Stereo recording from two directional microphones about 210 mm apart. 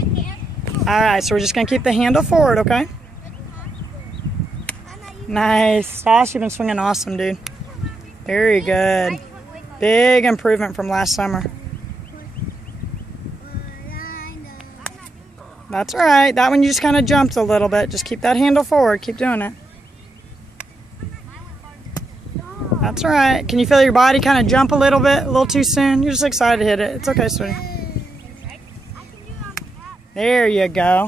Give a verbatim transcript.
All right, so we're just going to keep the handle forward, okay? Nice. Stas, you've been swinging awesome, dude. Very good. Big improvement from last summer. That's all right. That one you just kind of jumped a little bit. Just keep that handle forward. Keep doing it. That's all right. Can you feel your body kind of jump a little bit? A little too soon? You're just excited to hit it. It's okay, sweetie. There you go.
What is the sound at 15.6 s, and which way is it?
Speech, centre (ahead or behind).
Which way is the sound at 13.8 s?
45° left (ahead or behind).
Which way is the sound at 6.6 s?
Centre (ahead or behind).